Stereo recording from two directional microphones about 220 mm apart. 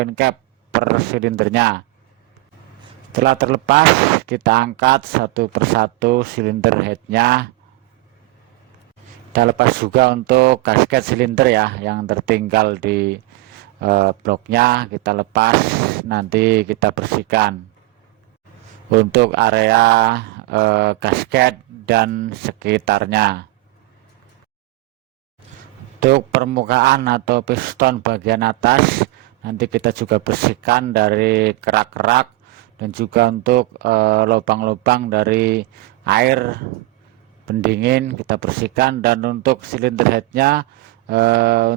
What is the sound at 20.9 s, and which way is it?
Speech, 50° right (ahead or behind).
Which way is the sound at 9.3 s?
45° right (ahead or behind).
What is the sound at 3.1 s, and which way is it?
Speech, 45° right (ahead or behind).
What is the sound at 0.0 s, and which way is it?
Speech, 50° right (ahead or behind).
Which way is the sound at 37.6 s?
45° right (ahead or behind).